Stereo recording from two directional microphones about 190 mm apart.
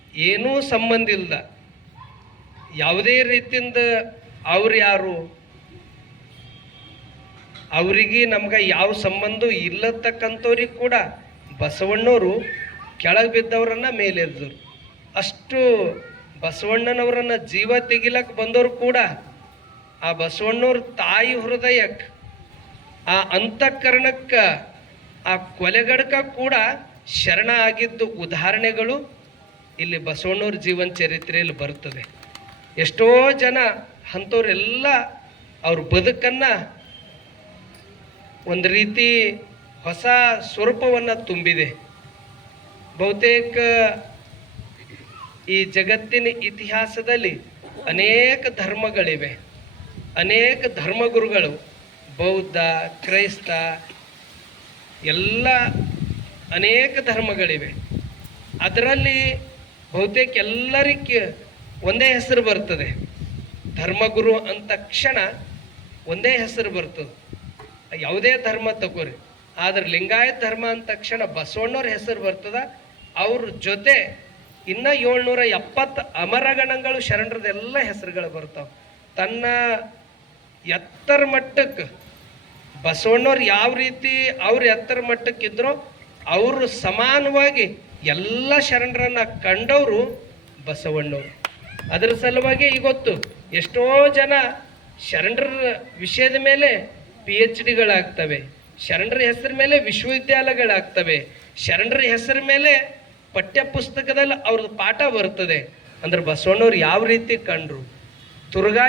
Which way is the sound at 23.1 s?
50° left (ahead or behind).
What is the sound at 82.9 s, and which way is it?
A man's voice, 55° left (ahead or behind).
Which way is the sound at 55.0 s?
45° left (ahead or behind).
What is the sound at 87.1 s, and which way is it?
A man's voice, 50° left (ahead or behind).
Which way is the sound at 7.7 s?
50° left (ahead or behind).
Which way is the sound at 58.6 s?
45° left (ahead or behind).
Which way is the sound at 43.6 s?
50° left (ahead or behind).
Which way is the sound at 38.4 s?
45° left (ahead or behind).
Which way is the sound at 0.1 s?
45° left (ahead or behind).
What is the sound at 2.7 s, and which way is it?
A man's voice, 45° left (ahead or behind).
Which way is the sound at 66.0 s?
45° left (ahead or behind).